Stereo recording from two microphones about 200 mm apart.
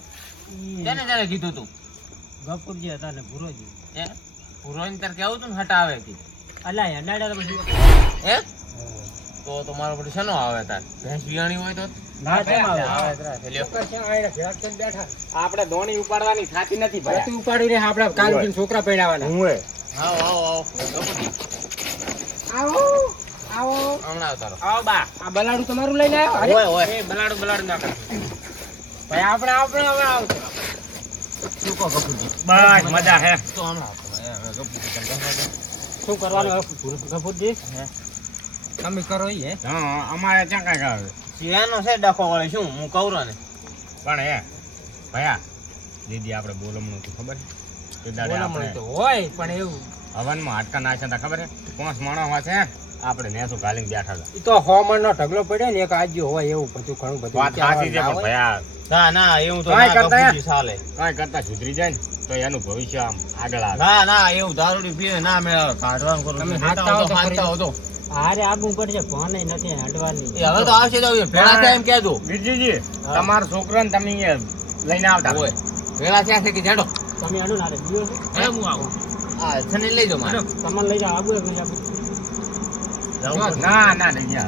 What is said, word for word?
તેને તેને કીધું તું ગફુરજી હતા ને ભુરોજી એ ભુરોજી તાર કેવું તું ને હટાવે કીધું અલા હડાડે તો પછી હે તો તમારો પછી શેનો આવે તાર ભેંસ વિયાણી હોય તો ના કેમ આવે આવે લ્યો બેઠા આપણે ધોણી ઉપાડવાની થાતી નથી ભાઈ તું ઉપાડી રે આપણે કાલ થી છોકરા પેડાવાના હું હે આવો આવો આવો આવો હમણાં આવતારો આવો બા આ બલાડું તમારું લઈને આવ્યો ઓય ઓય એ બલાડું બલાડું ના કર ભાઈ આપણે આપણે હવે આવ શું કો ગફુરજી બસ મજા હે તો હમણાં આવતો ગફુરજી શું કરવાનું ગફુરજી હે તમે કરો ઈ હે હા અમારે ક્યાં કાંઈ આવે શિયાનો છે ડખો વળે શું હું કહું ને પણ હે ભયા દીદી આપણે બોલમણું તો ખબર છે કે દાડે આપણે તો હોય પણ એવું હવનમાં હાડકા નાખ્યા હતા ખબર છે પાંચ માણસ છે આપણે નેસો ગાલીને બેઠા હતા ઈ તો હોમણ નો ઢગલો પડ્યો ને એક આજ્યો હોય એવું બધું ઘણું બધું વાત સાચી છે ભયા ના ના એવું તો ના કરતા ચાલે કાઈ કરતા સુધરી જાય ને તો એનું ભવિષ્ય આમ આગળ આવે ના ના એવું દારૂડી પીવે ના મેળ કાઢવાનું કરું તમે હાથતા હો તો હાથતા હો તો આરે આબુ પડશે ફોન નથી હડવાની એ હવે તો આવશે તો ભેળા થાય એમ કહેજો બીજીજી તમાર છોકરાને તમે લઈને આવતા હોય ભેળા થયા છે કે જાડો તમે આડો ના રે દિયો છે હું આવું આ થને લઈ જાવ મારે તમને લઈ જાવ આબુ એક લઈ જાવ ના ના લઈ જાવ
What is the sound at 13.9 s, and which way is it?
Speech, 30° left (ahead or behind).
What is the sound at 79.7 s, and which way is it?
A man's voice, 15° left (ahead or behind).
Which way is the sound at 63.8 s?
15° left (ahead or behind).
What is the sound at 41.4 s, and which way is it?
Speech, 10° left (ahead or behind).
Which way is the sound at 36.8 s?
20° left (ahead or behind).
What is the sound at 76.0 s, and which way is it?
A man's voice, 20° left (ahead or behind).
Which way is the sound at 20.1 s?
40° right (ahead or behind).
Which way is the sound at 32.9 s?
10° right (ahead or behind).